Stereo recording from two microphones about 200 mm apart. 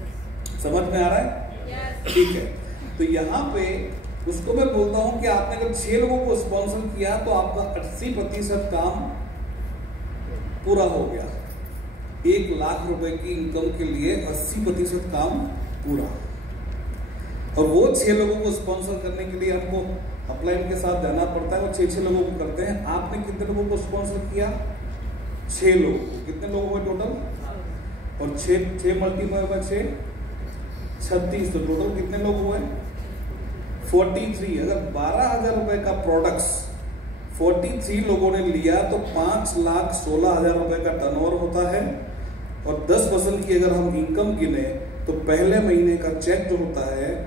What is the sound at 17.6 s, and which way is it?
A man's voice, 90° right.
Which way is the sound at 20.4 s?
80° right.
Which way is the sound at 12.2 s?
90° right.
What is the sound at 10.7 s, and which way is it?
Speech, 85° right.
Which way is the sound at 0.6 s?
80° right.